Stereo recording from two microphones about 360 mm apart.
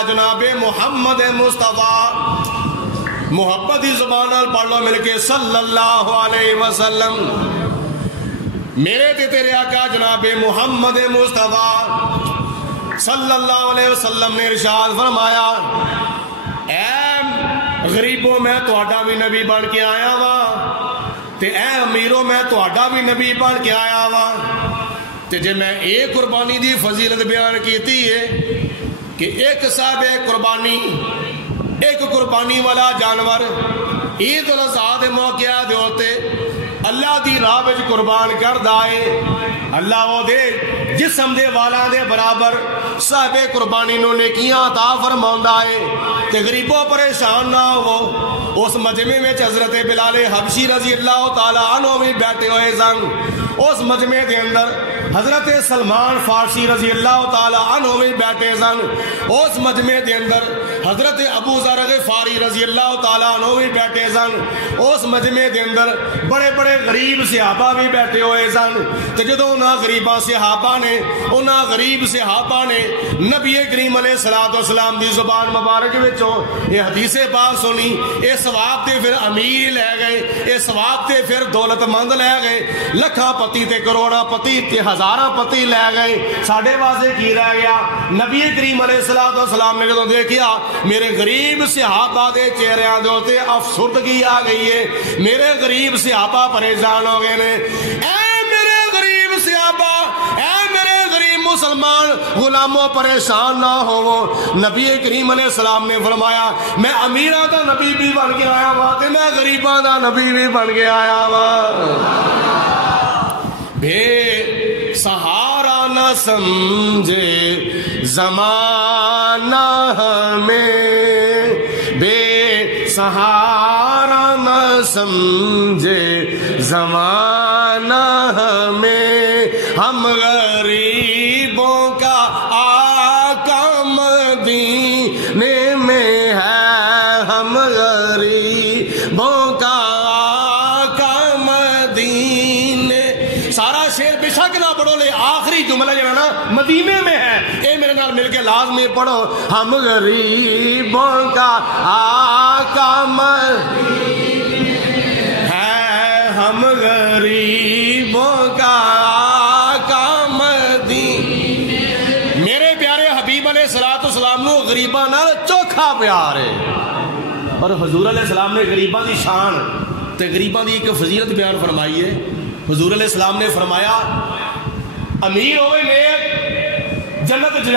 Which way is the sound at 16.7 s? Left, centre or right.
Right.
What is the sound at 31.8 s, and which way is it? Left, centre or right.
A man's voice, centre.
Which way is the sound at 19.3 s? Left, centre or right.
Right.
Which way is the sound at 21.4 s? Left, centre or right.
Right.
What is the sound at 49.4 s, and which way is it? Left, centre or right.
Speech, centre.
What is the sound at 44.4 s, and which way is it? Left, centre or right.
Speech, centre.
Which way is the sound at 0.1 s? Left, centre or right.
Right.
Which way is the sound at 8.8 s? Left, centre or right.
Right.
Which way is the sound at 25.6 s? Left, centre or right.
Right.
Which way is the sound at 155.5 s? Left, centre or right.
Centre.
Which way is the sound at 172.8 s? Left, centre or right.
Right.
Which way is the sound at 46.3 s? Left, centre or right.
Centre.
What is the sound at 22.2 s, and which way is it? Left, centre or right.
A man's voice, centre.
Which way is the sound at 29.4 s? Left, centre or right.
Right.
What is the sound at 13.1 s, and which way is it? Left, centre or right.
A man's voice, right.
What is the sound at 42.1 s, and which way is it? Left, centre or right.
A man's voice, centre.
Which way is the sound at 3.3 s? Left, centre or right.
Right.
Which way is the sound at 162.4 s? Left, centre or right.
Right.